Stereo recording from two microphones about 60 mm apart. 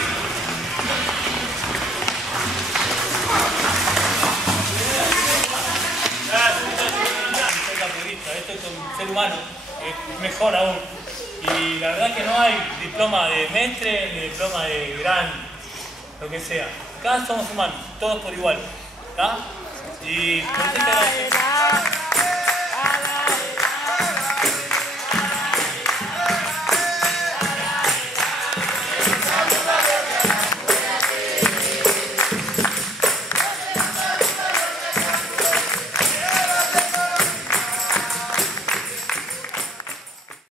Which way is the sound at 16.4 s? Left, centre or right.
Centre.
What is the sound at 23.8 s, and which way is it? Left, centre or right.
Music, centre.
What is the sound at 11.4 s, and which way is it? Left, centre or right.
Speech, centre.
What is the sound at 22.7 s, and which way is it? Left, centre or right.
Music, centre.